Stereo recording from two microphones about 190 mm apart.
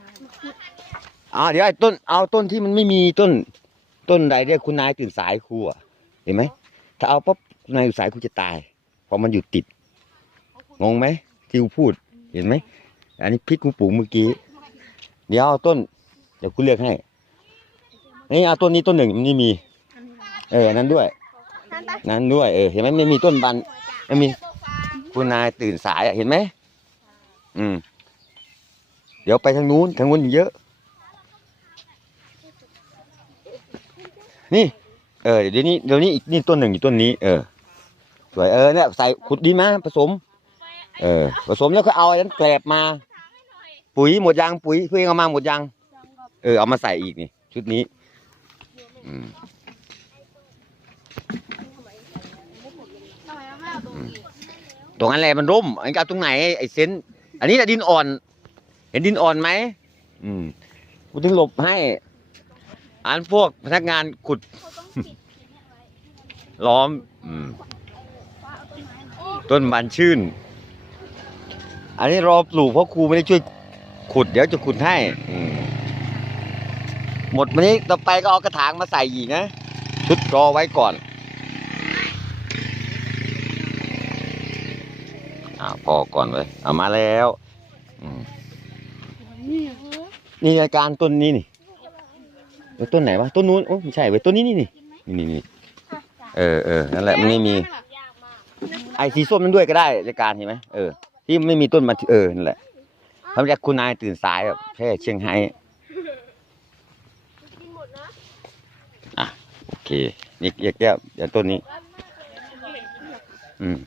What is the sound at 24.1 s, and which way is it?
Speech, 5° left (ahead or behind).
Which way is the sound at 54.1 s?
55° right (ahead or behind).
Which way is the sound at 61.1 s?
20° left (ahead or behind).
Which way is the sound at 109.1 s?
Centre (ahead or behind).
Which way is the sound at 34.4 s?
5° right (ahead or behind).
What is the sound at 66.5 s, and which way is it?
Speech, centre (ahead or behind).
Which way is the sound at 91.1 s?
40° right (ahead or behind).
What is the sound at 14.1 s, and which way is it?
Speech, 25° left (ahead or behind).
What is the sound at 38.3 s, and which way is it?
Speech, 15° left (ahead or behind).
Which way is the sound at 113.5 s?
10° right (ahead or behind).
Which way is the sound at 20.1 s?
50° left (ahead or behind).